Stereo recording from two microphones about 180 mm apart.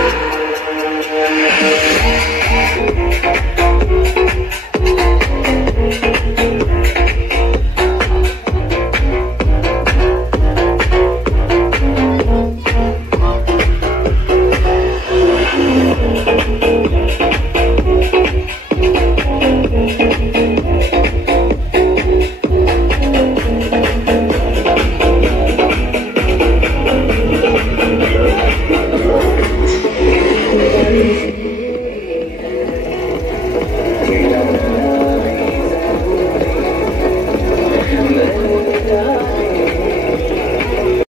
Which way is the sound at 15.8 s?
40° right (ahead or behind).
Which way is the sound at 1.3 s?
45° right (ahead or behind).